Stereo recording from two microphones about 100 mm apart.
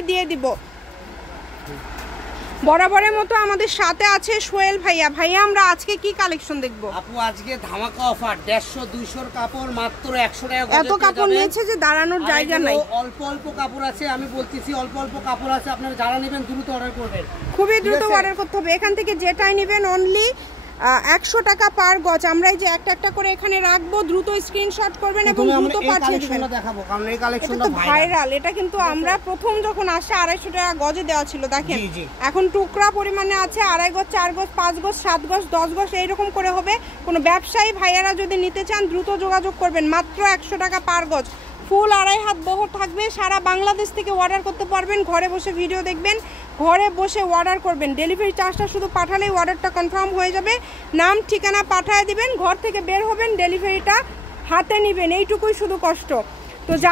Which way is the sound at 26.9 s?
15° right (ahead or behind).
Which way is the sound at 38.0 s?
15° right (ahead or behind).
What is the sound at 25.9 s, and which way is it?
Speech, 40° right (ahead or behind).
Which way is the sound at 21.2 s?
40° right (ahead or behind).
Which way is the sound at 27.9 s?
25° right (ahead or behind).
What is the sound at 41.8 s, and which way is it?
Speech, 15° left (ahead or behind).